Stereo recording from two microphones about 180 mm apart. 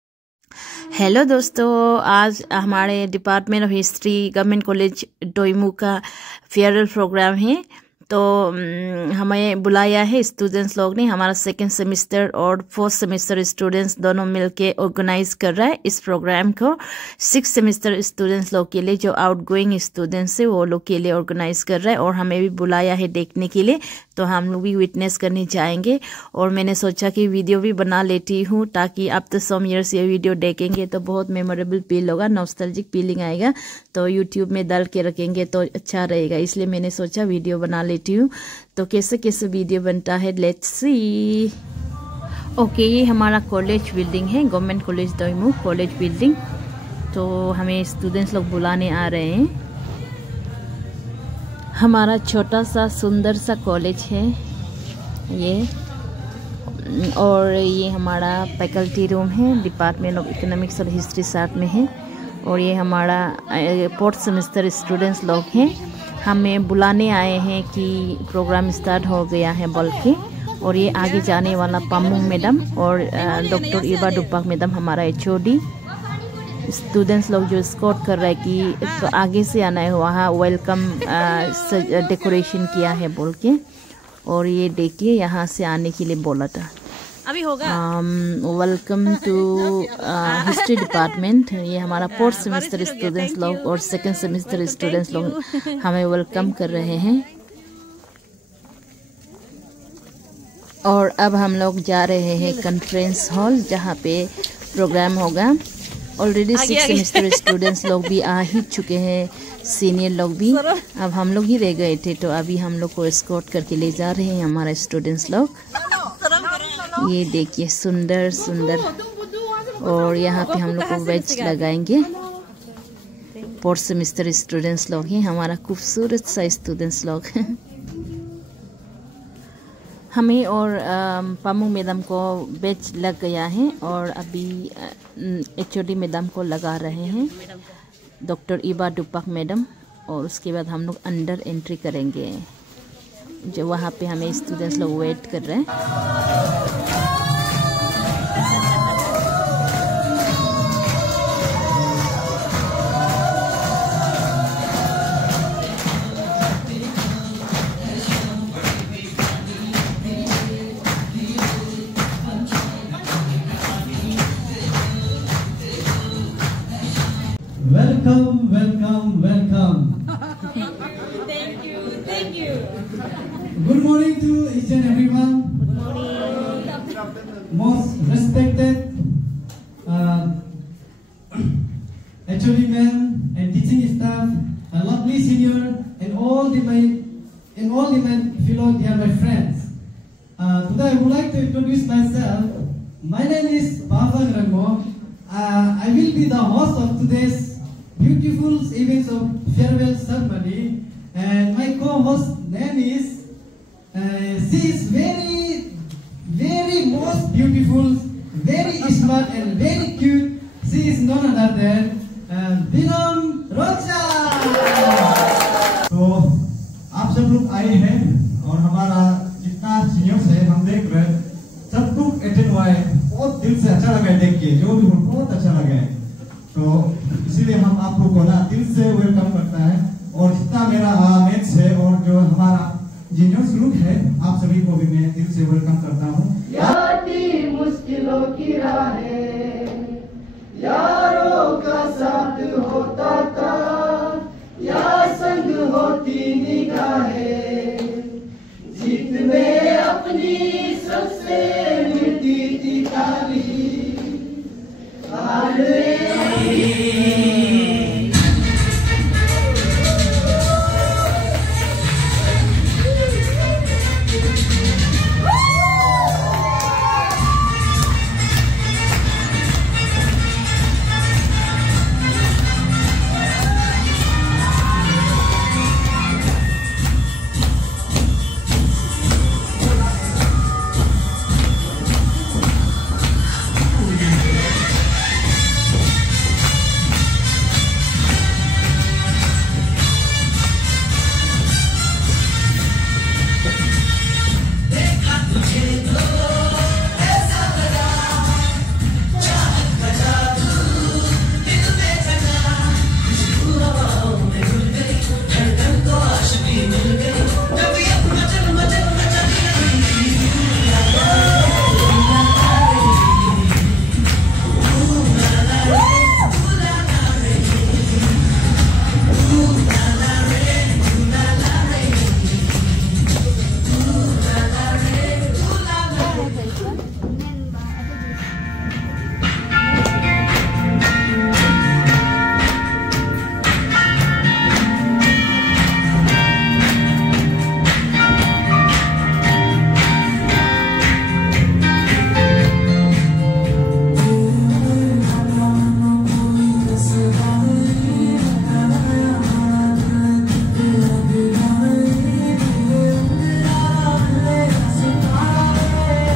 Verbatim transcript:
Hello दोस्तों, आज हमारे department of history government college Doimukh का फेयरवेल प्रोग्राम है। तो हमें बुलाया है स्टूडेंट्स लोग ने। हमारा सेकेंड सेमेस्टर और फोर्थ सेमेस्टर स्टूडेंट्स दोनों मिलके ऑर्गेनाइज कर रहा है इस प्रोग्राम को। सिक्स सेमेस्टर स्टूडेंट्स लोग के लिए, जो आउटगोइंग स्टूडेंट्स है वो लोग के लिए ऑर्गेनाइज कर रहा है और हमें भी बुलाया है देखने के लिए। तो हम लोग भी विटनेस करने जाएंगे और मैंने सोचा कि वीडियो भी बना लेती हूँ ताकि आफ्टर सम ईयर्स ये वीडियो देखेंगे तो बहुत मेमोरेबल फील होगा, नॉस्टैल्जिक फीलिंग आएगा। तो यूट्यूब में डाल के रखेंगे तो अच्छा रहेगा, इसलिए मैंने सोचा वीडियो बना लेती हूँ। तो कैसे कैसे वीडियो बनता है, लेट्स सी। ओके, ये हमारा कॉलेज बिल्डिंग है, government college Doimukh college building. तो हमें स्टूडेंट्स लोग बुलाने आ रहे हैं। हमारा छोटा सा सुंदर सा कॉलेज है ये, और ये हमारा फैकल्टी रूम है, डिपार्टमेंट ऑफ इकोनॉमिक्स और हिस्ट्री साथ में है। और ये हमारा फोर्थ सेमेस्टर स्टूडेंट्स लोग हैं। हमें बुलाने आए हैं कि प्रोग्राम स्टार्ट हो गया है बोल के। और ये आगे जाने वाला पामुंग मैडम और डॉक्टर इवा डुपाक मैडम हमारा एच ओ डी। स्टूडेंट्स लोग जो स्कॉट कर रहा है कि तो आगे से आना है, वहाँ वेलकम डेकोरेशन किया है बोल के। और ये देखिए यहाँ से आने के लिए बोला था। अभी होगा वेलकम टू हिस्ट्री डिपार्टमेंट। ये हमारा फोर्थ सेमेस्टर स्टूडेंट्स लोग और सेकंड सेमेस्टर स्टूडेंट्स लोग हमें वेलकम कर रहे हैं। और अब हम लोग जा रहे हैं कॉन्फ्रेंस हॉल जहाँ पे प्रोग्राम होगा। ऑलरेडी सिक्स सेमेस्टर स्टूडेंट्स लोग भी आ ही चुके हैं, सीनियर लोग भी। अब हम लोग ही रह गए थे, तो अभी हम लोग को एस्कॉर्ट करके ले जा रहे हैं हमारे स्टूडेंट्स लोग। ये देखिए सुंदर सुंदर। और यहाँ पे हम लोग को वेज लगाएंगे। फोर्थ सेमेस्टर स्टूडेंट्स लोग हैं, हमारा खूबसूरत सा स्टूडेंट्स लोग। हमें और पामुंग मैडम को बैच लग गया है और अभी एच ओ डी मैडम को लगा रहे हैं, डॉक्टर इवा डुपाक मैडम। और उसके बाद हम लोग अंदर एंट्री करेंगे, जो वहाँ पे हमें स्टूडेंट्स लोग वेट कर रहे हैं। Welcome, welcome, welcome. Thank you, thank you. Good morning to each and everyone. Good morning. Most respected uh, H O D men and teaching staff, a lovely senior, and all the my and all the men fellow, they are my friends. Uh, today I would like to introduce myself. My name is Bafang Rangmo. Uh, I will be the host of today's beautiful events of farewell ceremony, and my co-host name is. Uh, she is very, very most beautiful, very smart and very cute. She is none other than uh, Vinam Rocha. तो आप सब लोग आए हैं और हमारा जितना seniors है हम देख रहे हैं, सब लोग अटेंड हुआ है, बहुत दिल से अच्छा लगा है देख के, जो भी बहुत अच्छा लगा है। तो इसीलिए हम आप लोग को ना दिल से वेलकम करता है, और जितना मेरा मेट्स है और जो हमारा जीनियर्स लोग है, आप सभी को भी मैं दिल से वेलकम करता हूँ। यादी मुश्किलों की राहें, यारों का साथ होता था, या संग होती निगाहें, जीत में अपनी सबसे मिलती थी ताली, हार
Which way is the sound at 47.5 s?
Centre (ahead or behind).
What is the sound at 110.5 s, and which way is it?
Speech, 20° right (ahead or behind).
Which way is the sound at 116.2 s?
25° left (ahead or behind).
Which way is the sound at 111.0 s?
5° right (ahead or behind).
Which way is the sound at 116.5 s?
35° left (ahead or behind).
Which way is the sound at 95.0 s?
Centre (ahead or behind).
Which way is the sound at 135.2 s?
Centre (ahead or behind).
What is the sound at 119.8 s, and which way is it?
Speech, 5° right (ahead or behind).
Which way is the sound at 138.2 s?
5° right (ahead or behind).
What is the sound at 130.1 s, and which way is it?
Speech, 15° right (ahead or behind).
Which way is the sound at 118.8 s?
80° left.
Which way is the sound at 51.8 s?
15° right (ahead or behind).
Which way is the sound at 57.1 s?
20° right (ahead or behind).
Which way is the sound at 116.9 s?
5° right (ahead or behind).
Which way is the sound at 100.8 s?
10° right (ahead or behind).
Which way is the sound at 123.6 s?
Centre (ahead or behind).